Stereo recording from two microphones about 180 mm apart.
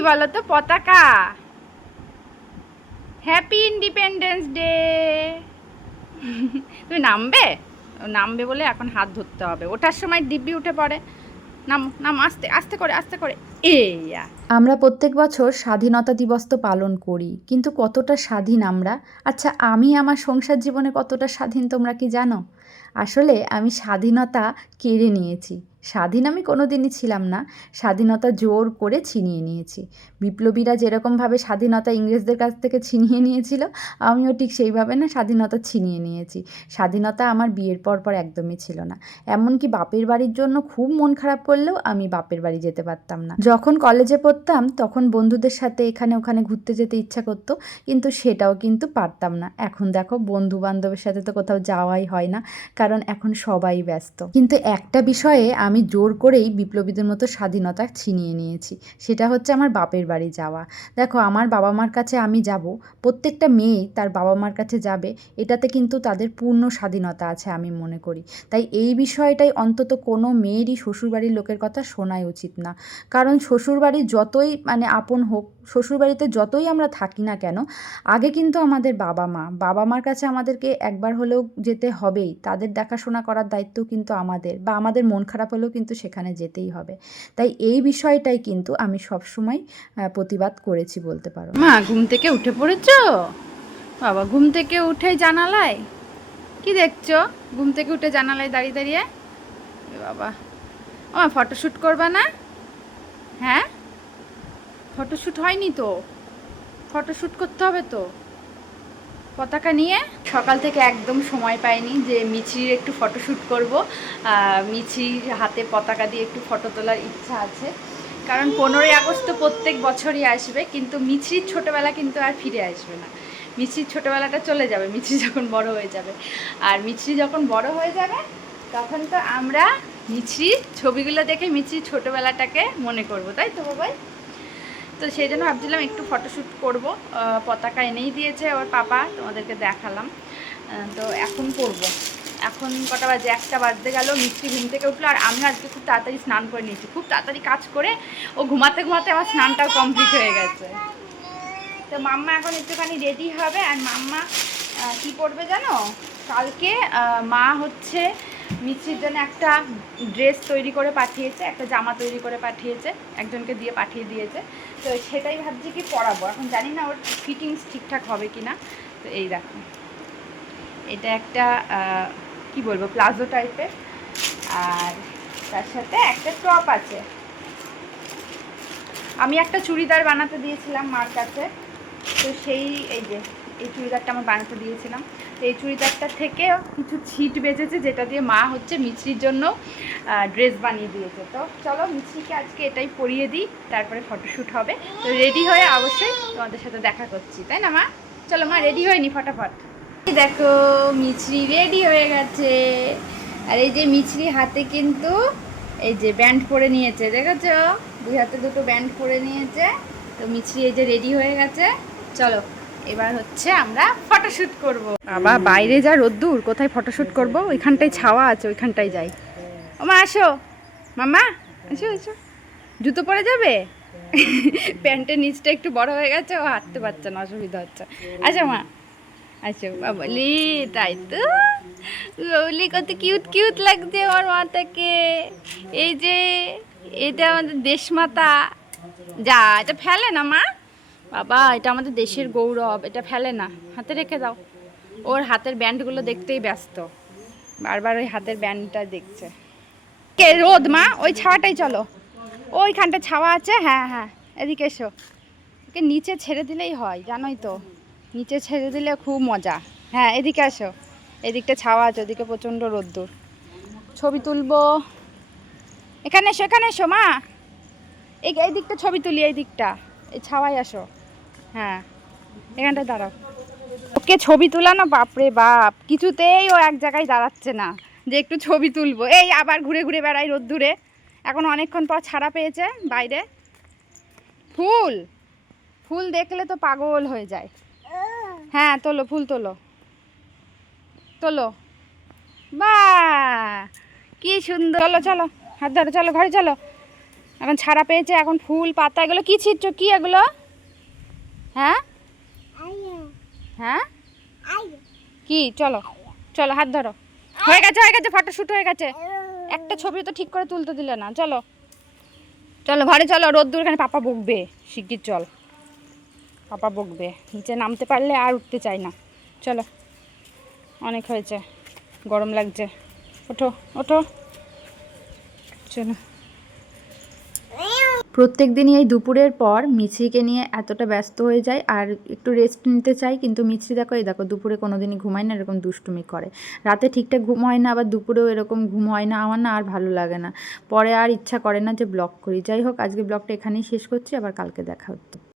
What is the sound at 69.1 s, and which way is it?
Speech, 15° right (ahead or behind).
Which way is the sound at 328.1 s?
10° right (ahead or behind).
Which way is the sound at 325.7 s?
5° left (ahead or behind).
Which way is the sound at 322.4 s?
5° left (ahead or behind).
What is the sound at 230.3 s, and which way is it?
Speech, 10° left (ahead or behind).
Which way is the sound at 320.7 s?
5° left (ahead or behind).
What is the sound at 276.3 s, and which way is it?
Speech, 5° left (ahead or behind).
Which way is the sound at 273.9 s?
5° left (ahead or behind).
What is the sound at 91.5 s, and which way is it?
Speech, centre (ahead or behind).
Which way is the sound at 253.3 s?
5° left (ahead or behind).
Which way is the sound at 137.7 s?
5° left (ahead or behind).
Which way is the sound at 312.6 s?
5° left (ahead or behind).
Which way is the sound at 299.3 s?
5° left (ahead or behind).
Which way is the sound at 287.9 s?
10° left (ahead or behind).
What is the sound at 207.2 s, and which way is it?
A woman's voice, 30° right (ahead or behind).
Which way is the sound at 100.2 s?
Centre (ahead or behind).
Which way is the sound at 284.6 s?
Centre (ahead or behind).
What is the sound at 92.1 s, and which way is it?
A woman's voice, 5° left (ahead or behind).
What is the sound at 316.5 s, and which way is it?
Speech, 5° left (ahead or behind).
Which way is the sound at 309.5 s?
Centre (ahead or behind).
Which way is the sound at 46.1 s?
15° right (ahead or behind).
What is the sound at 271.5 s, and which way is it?
Speech, 5° left (ahead or behind).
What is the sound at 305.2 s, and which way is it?
Speech, 5° left (ahead or behind).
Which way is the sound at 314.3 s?
5° left (ahead or behind).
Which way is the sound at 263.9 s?
15° left (ahead or behind).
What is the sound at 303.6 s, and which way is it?
Speech, 5° left (ahead or behind).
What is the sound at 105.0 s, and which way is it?
A woman's voice, 10° left (ahead or behind).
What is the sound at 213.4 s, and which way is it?
A woman's voice, centre (ahead or behind).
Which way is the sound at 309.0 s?
25° left (ahead or behind).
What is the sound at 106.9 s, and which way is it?
A woman's voice, 5° left (ahead or behind).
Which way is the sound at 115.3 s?
Centre (ahead or behind).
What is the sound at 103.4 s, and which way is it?
A woman's voice, centre (ahead or behind).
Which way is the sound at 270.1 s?
20° left (ahead or behind).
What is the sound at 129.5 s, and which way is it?
A woman's voice, centre (ahead or behind).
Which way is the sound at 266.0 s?
Centre (ahead or behind).